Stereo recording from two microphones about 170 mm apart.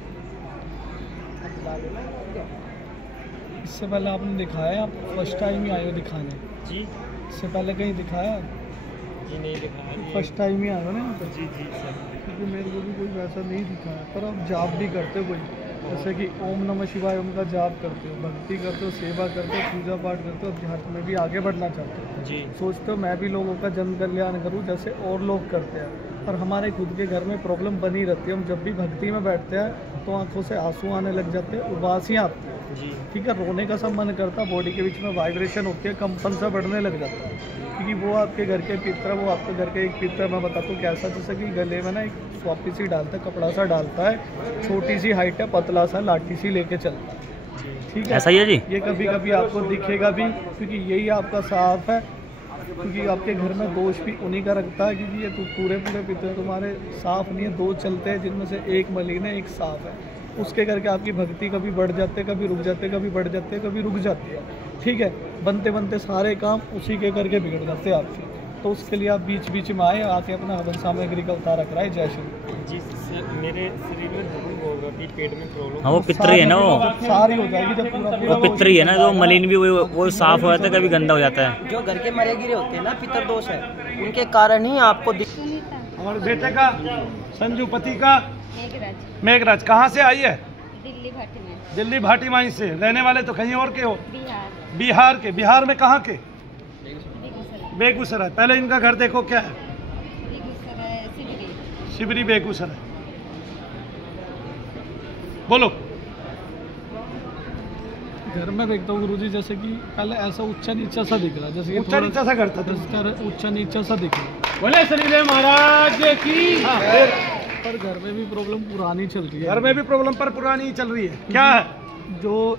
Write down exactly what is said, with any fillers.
इससे पहले आपने दिखाया, आप फर्स्ट टाइम ही आए हो दिखाने? जी। इससे पहले कहीं दिखाया? जी नहीं दिखाया, फर्स्ट टाइम ही आए हो ना? जी जी सर। क्योंकि मेरे को भी कोई वैसा नहीं दिखाया, पर आप जाप भी करते हो कोई, जैसे कि ओम नमः शिवाय ओम का जाप करते हो, भक्ति करते हो, सेवा करते हो, पूजा पाठ करते हो, अध्यात्म में भी आगे बढ़ना चाहते हो जी। सोचते हो मैं भी लोगों का जन कल्याण करूँ जैसे और लोग करते हैं, और हमारे खुद के घर में प्रॉब्लम बनी रहती है। हम जब भी भक्ति में बैठते हैं तो आंखों से आंसू आने लग जाते हैं, उबासियाँ आती है जी, ठीक है, रोने का सब मन करता, बॉडी के बीच में वाइब्रेशन होती है, कंपन सा बढ़ने लग जाता है, क्योंकि वो आपके घर के पितर, वो आपके घर के एक पितर, मैं बताता हूँ कैसा, जैसे कि गले में ना एक स्वापी सी डालता है, कपड़ा सा डालता है, छोटी सी हाइट है, पतला सा लाठी सी लेके चलता है, ठीक है, ऐसा ही है जी। ये कभी कभी आपको दिखेगा भी, क्योंकि यही आपका साफ है, क्योंकि आपके घर में दोष भी उन्हीं का रखता है, क्योंकि ये तो पूरे पूरे पितर तुम्हारे साफ नहीं है, दो चलते हैं जिनमें से एक मलिन है, एक साफ है, उसके करके आपकी भक्ति कभी बढ़ जाते, कभी रुक जाते, कभी बढ़ जाते, कभी रुक जाती है, ठीक है, बनते बनते सारे काम उसी के करके बिगड़ जाते हैं आपके। तो उसके लिए आप बीच बीच में आए, आके अपना हवन सामग्री का उतारा कराए। जय श्री जी। सर मेरे शरीर में होगा कि पेट में प्रॉब्लम, हाँ वो पितरी है ना, वो सारी हो जाएगी जब पूरा पूरा वो पितरी है ना, जो मलिन भी वो वो साफ हो जाता है, कभी गंदा हो जाता है। जो घर के मरे गिरे होते हैं ना, पितर दोष है, उनके कारण ही आपको। और बेटे का संजू, पति का मेघराज। कहाँ से आई है? दिल्ली भाटी में। दिल्ली भाटी माई से। रहने वाले तो कहीं और के हो? बिहार। बिहार के। बिहार में कहाँ के? बेगूसराय। पहले इनका घर देखो क्या है? शिवरी बेगूसराय। बोलो। घर में देखता हूँ गुरुजी, जैसे कि पहले ऐसा ऊंचा नीचा सा दिख रहा, जैसे ऊंचा नीचा सा करता था, ऊंचा नीचा सा दिख रहा। बोले श्री महाराज की। हाँ, पर घर में भी प्रॉब्लम पुरानी चल रही है। घर में भी प्रॉब्लम पर पुरानी चल रही है। क्या है? जो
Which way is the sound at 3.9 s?
25° left (ahead or behind).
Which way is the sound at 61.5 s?
20° left (ahead or behind).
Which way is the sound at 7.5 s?
30° left (ahead or behind).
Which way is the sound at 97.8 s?
20° right (ahead or behind).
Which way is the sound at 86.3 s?
5° right (ahead or behind).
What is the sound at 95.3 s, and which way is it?
A man's voice, 15° right (ahead or behind).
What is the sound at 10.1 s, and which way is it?
Speech, 15° left (ahead or behind).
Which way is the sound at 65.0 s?
20° left (ahead or behind).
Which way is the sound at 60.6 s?
15° left (ahead or behind).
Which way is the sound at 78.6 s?
45° left (ahead or behind).